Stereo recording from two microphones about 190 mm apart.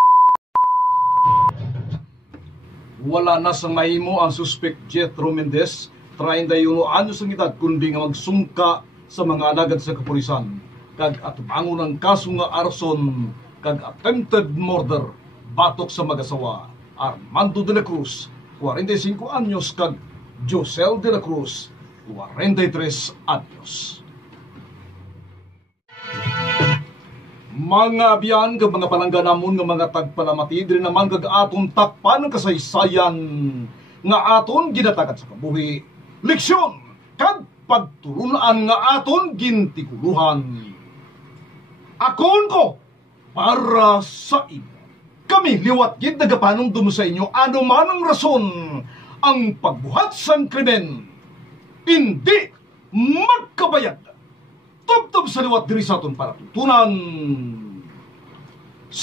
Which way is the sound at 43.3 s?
25° left (ahead or behind).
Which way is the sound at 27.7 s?
25° left (ahead or behind).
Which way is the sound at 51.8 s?
25° left (ahead or behind).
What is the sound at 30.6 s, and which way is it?
A man's voice, 20° left (ahead or behind).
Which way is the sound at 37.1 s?
20° left (ahead or behind).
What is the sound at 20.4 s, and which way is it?
A man's voice, 20° left (ahead or behind).